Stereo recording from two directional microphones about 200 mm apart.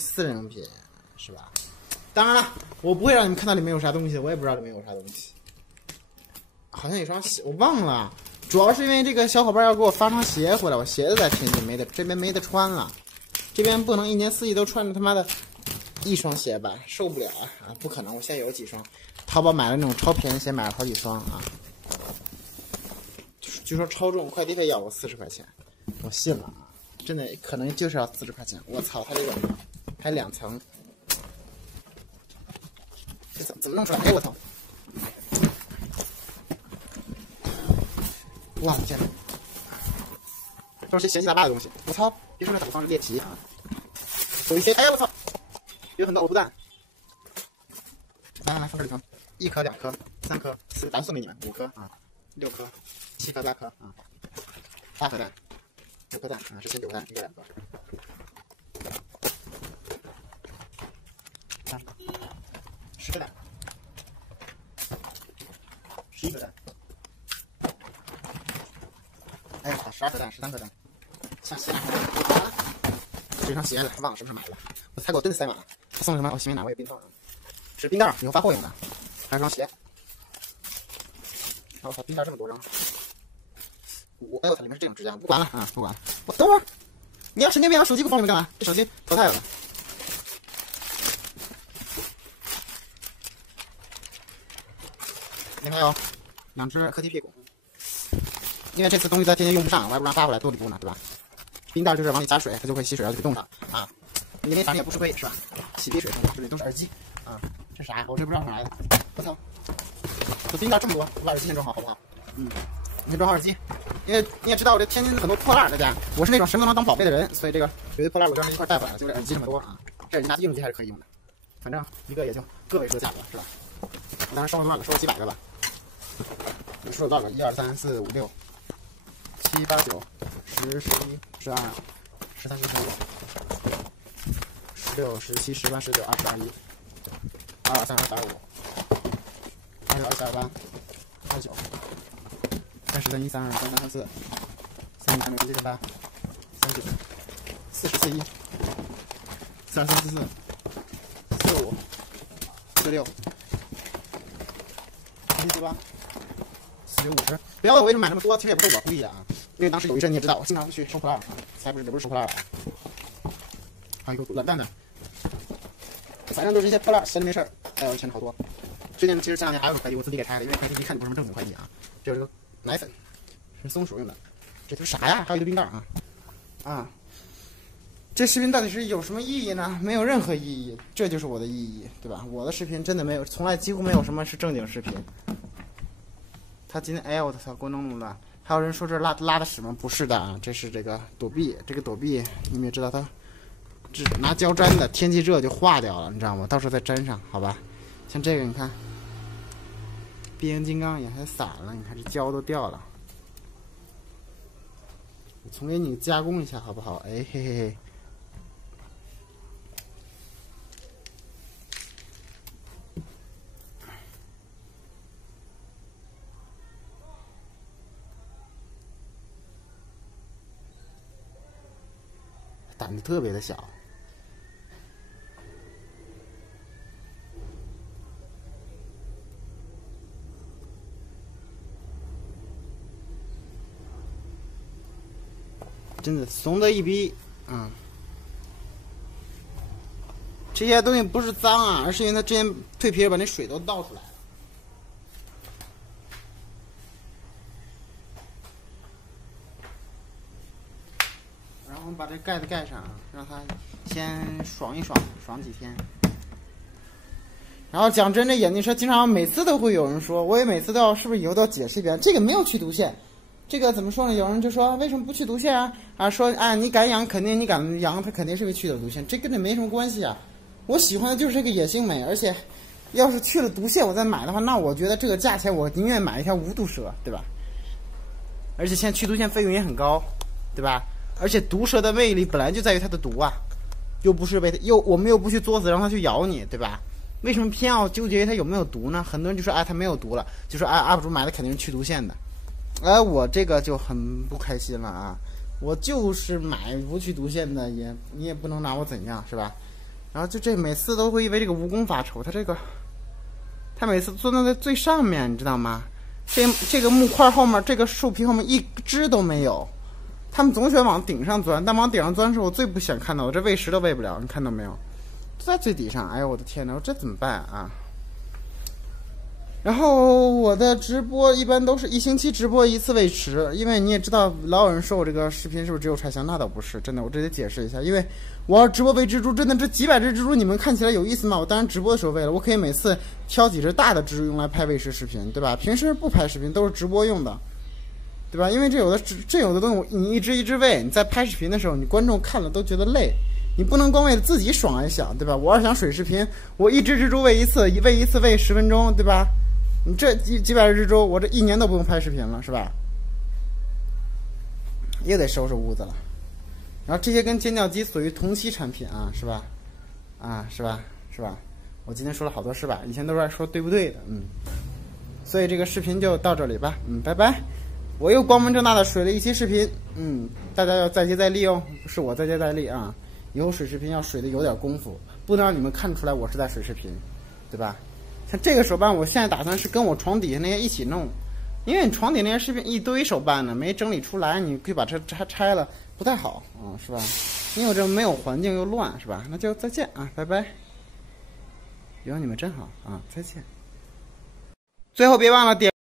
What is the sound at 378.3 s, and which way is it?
Speech, 10° right (ahead or behind).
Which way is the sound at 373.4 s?
35° right (ahead or behind).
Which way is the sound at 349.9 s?
15° left (ahead or behind).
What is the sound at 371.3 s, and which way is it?
Speech, 10° right (ahead or behind).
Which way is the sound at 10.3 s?
20° left (ahead or behind).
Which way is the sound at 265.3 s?
10° right (ahead or behind).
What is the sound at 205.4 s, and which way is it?
Speech, 25° left (ahead or behind).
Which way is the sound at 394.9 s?
Centre (ahead or behind).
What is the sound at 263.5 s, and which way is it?
A woman's voice, 30° right (ahead or behind).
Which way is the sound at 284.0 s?
20° left (ahead or behind).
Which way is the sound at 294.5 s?
15° left (ahead or behind).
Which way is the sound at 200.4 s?
30° left (ahead or behind).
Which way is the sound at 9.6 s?
5° left (ahead or behind).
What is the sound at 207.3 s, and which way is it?
Speech, 45° left (ahead or behind).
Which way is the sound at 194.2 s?
40° left (ahead or behind).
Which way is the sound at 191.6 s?
10° left (ahead or behind).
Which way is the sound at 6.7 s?
40° left (ahead or behind).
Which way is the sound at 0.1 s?
10° left (ahead or behind).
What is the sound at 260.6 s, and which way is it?
A woman's voice, centre (ahead or behind).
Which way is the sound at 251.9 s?
10° left (ahead or behind).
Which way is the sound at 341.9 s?
20° left (ahead or behind).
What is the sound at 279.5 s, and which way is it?
Speech, 10° right (ahead or behind).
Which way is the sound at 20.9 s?
25° left (ahead or behind).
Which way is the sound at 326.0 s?
20° left (ahead or behind).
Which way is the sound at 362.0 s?
5° right (ahead or behind).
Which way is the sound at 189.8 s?
25° left (ahead or behind).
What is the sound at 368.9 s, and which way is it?
Speech, 10° left (ahead or behind).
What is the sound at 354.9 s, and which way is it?
Speech, 10° left (ahead or behind).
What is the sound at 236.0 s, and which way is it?
A man's voice, 30° left (ahead or behind).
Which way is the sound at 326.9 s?
Centre (ahead or behind).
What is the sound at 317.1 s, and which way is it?
Speech, 5° left (ahead or behind).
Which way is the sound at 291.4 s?
35° left (ahead or behind).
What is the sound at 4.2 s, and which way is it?
A man's voice, 50° left (ahead or behind).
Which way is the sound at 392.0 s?
5° right (ahead or behind).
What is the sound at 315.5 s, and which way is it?
Speech, 25° left (ahead or behind).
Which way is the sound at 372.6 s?
10° right (ahead or behind).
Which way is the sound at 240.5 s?
10° left (ahead or behind).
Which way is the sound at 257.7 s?
Centre (ahead or behind).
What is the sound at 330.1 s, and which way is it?
Speech, 25° left (ahead or behind).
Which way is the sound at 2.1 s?
45° left (ahead or behind).